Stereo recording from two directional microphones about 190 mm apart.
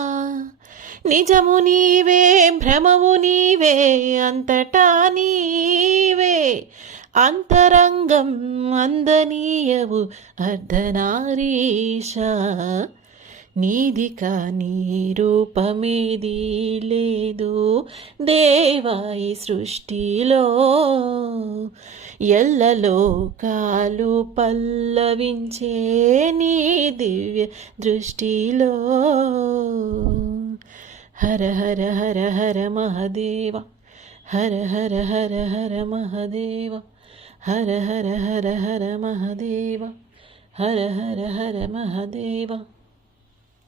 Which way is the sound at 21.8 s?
40° right (ahead or behind).